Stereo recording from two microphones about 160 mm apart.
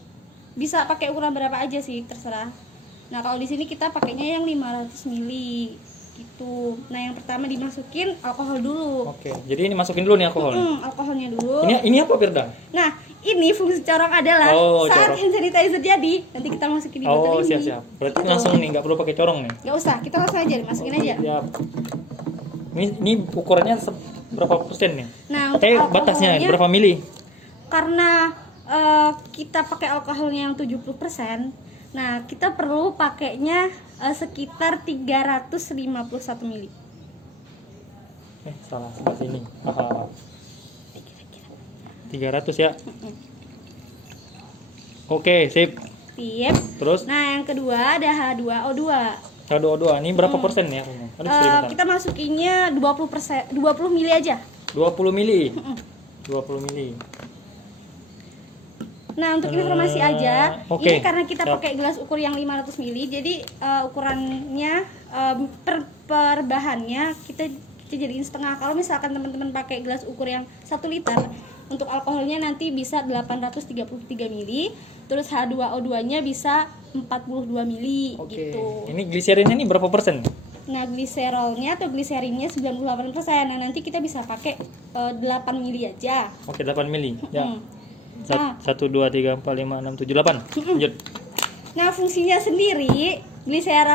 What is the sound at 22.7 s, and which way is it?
Speech, 40° left (ahead or behind).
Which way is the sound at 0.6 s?
45° left (ahead or behind).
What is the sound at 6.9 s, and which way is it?
A child's voice, 50° left (ahead or behind).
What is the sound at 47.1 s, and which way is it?
A woman's voice, 45° left (ahead or behind).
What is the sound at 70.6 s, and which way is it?
Speech, 50° left (ahead or behind).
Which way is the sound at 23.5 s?
40° left (ahead or behind).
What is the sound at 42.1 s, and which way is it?
A woman's voice, 45° left (ahead or behind).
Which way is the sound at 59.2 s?
40° left (ahead or behind).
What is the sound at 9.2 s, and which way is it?
A child's voice, 50° left (ahead or behind).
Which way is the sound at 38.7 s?
35° left (ahead or behind).